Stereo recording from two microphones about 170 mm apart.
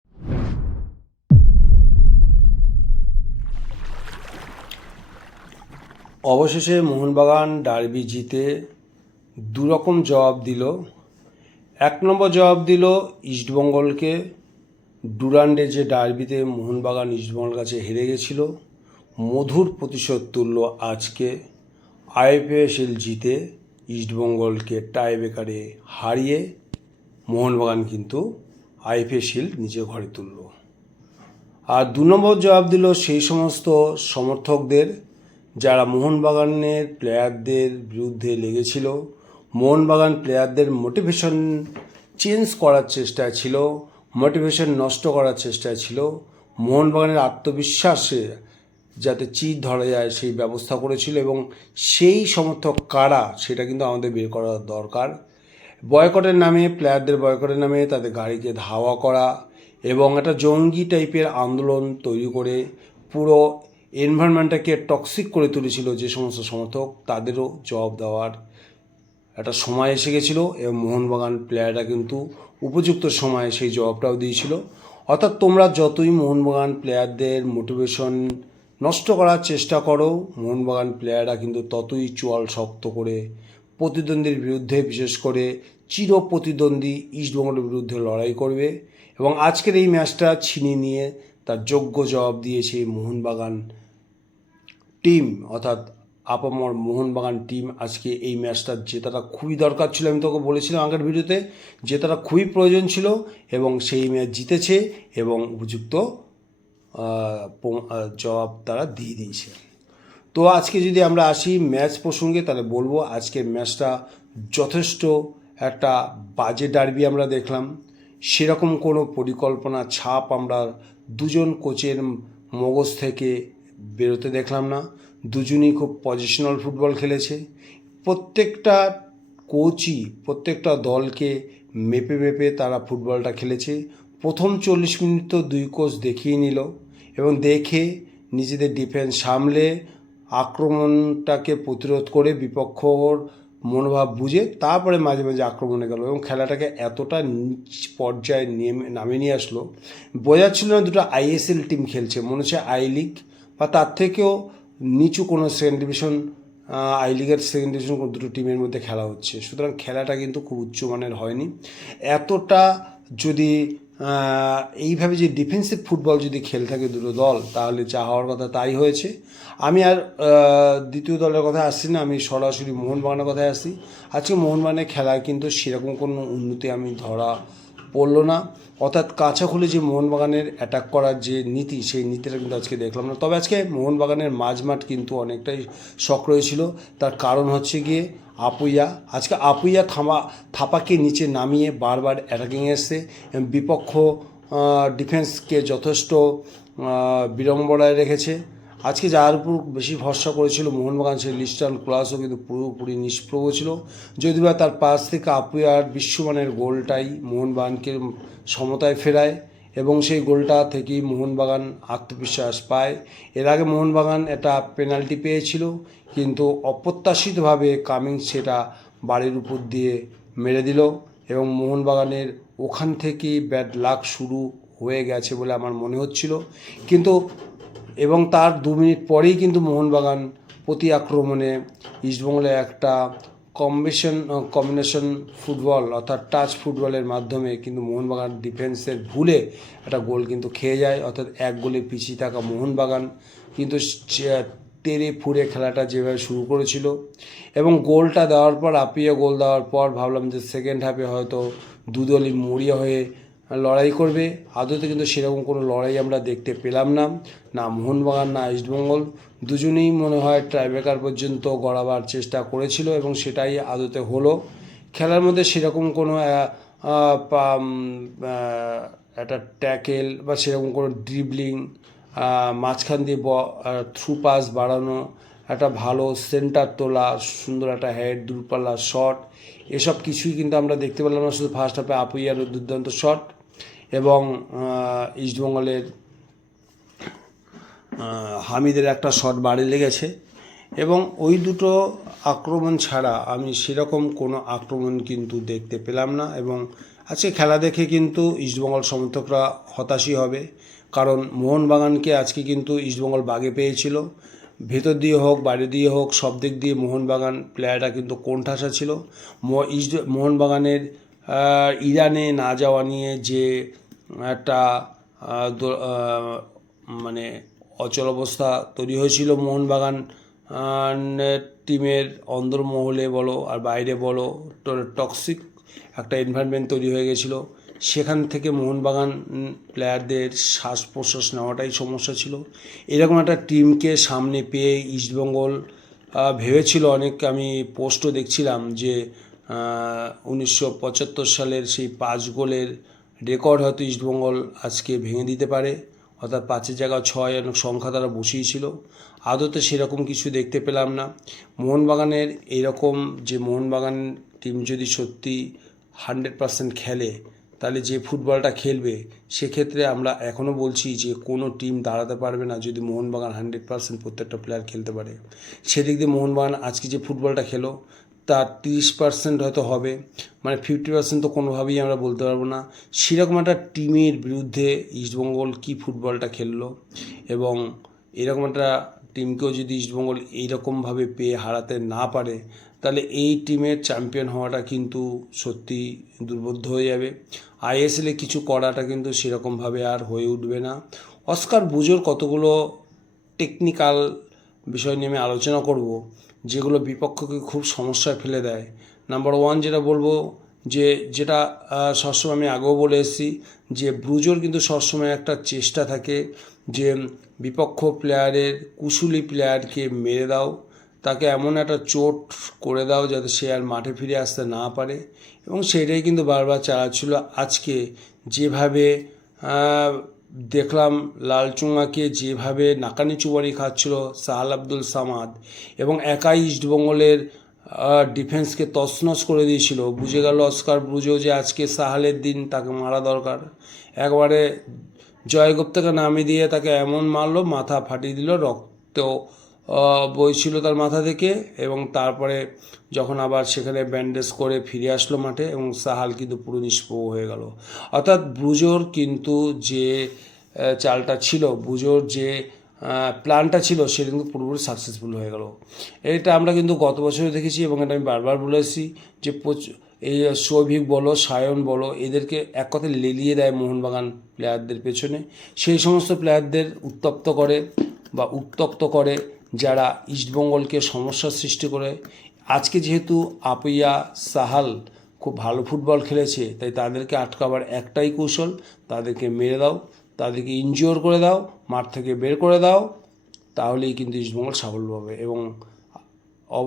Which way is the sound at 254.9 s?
Centre (ahead or behind).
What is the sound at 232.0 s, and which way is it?
A man's voice, centre (ahead or behind).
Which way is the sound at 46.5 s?
15° right (ahead or behind).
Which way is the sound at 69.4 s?
5° right (ahead or behind).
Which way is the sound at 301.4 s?
10° right (ahead or behind).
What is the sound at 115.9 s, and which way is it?
Speech, centre (ahead or behind).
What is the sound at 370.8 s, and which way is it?
Speech, centre (ahead or behind).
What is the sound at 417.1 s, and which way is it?
Speech, 5° left (ahead or behind).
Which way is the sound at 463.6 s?
5° right (ahead or behind).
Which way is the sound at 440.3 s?
5° left (ahead or behind).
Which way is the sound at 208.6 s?
5° right (ahead or behind).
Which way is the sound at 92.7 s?
5° right (ahead or behind).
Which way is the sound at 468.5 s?
Centre (ahead or behind).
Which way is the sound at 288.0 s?
10° right (ahead or behind).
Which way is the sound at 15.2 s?
5° right (ahead or behind).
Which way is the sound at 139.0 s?
Centre (ahead or behind).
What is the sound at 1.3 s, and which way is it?
Music, centre (ahead or behind).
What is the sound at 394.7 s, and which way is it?
Speech, 5° left (ahead or behind).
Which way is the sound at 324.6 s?
10° right (ahead or behind).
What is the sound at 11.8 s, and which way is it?
A man's voice, 5° right (ahead or behind).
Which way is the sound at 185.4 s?
Centre (ahead or behind).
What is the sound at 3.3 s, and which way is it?
Boat, centre (ahead or behind).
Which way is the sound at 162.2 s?
5° right (ahead or behind).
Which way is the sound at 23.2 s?
10° right (ahead or behind).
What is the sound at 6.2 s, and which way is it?
A man's voice, 10° right (ahead or behind).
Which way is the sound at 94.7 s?
10° right (ahead or behind).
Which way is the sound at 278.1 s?
Centre (ahead or behind).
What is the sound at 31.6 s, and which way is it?
Speech, 10° right (ahead or behind).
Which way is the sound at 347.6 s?
Centre (ahead or behind).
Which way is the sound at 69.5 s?
5° right (ahead or behind).